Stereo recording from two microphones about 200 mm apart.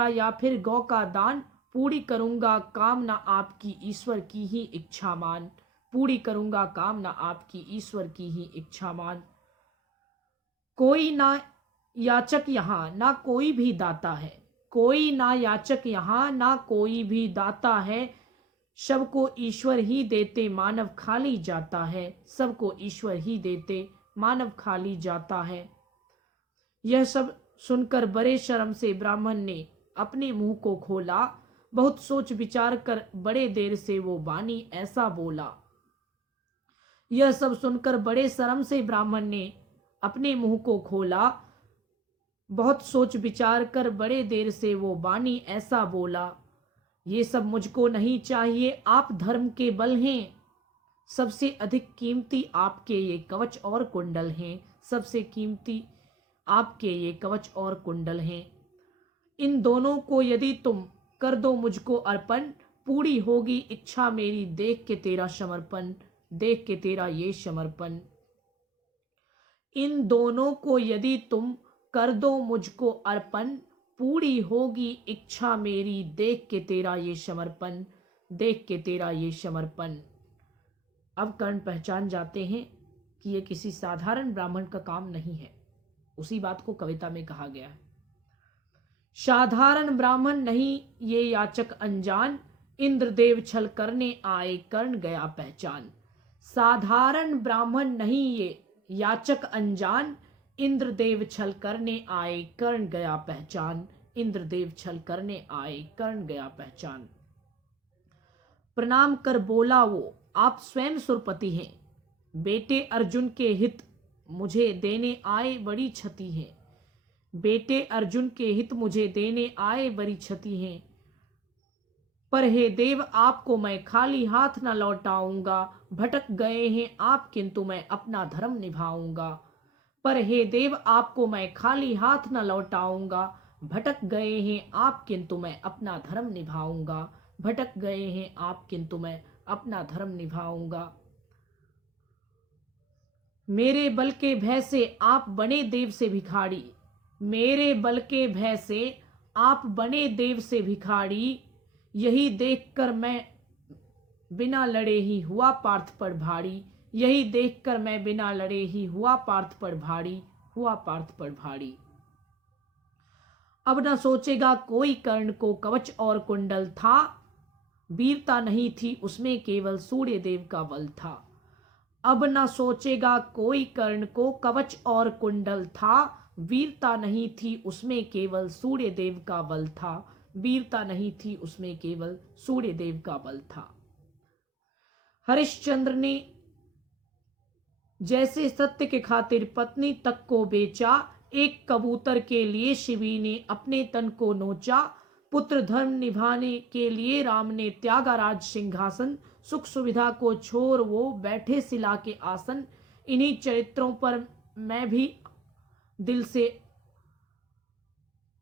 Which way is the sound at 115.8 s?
20° right (ahead or behind).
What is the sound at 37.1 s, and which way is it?
Speech, 20° right (ahead or behind).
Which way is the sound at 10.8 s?
20° right (ahead or behind).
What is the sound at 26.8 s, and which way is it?
Speech, 20° right (ahead or behind).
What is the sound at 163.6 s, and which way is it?
Speech, 20° right (ahead or behind).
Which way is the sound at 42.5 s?
25° right (ahead or behind).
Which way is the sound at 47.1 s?
20° right (ahead or behind).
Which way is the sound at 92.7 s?
20° right (ahead or behind).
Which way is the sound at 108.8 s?
20° right (ahead or behind).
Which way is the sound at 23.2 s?
20° right (ahead or behind).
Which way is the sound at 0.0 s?
20° right (ahead or behind).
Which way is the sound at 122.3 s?
20° right (ahead or behind).